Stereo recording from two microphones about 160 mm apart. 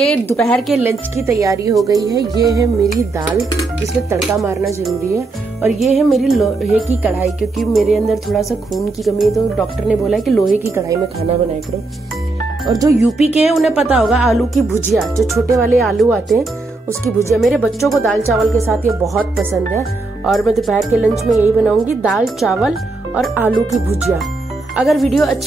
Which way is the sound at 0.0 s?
5° left (ahead or behind).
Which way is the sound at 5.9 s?
Centre (ahead or behind).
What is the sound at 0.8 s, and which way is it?
Speech, 20° right (ahead or behind).